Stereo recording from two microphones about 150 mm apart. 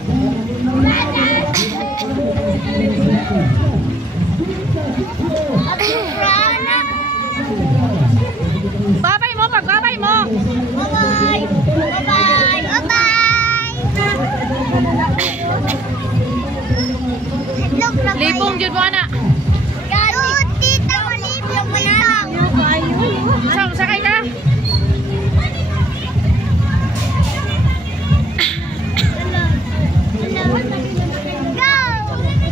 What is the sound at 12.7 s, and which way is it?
Child singing, 10° left (ahead or behind).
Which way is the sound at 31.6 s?
20° left (ahead or behind).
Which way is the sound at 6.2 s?
45° left (ahead or behind).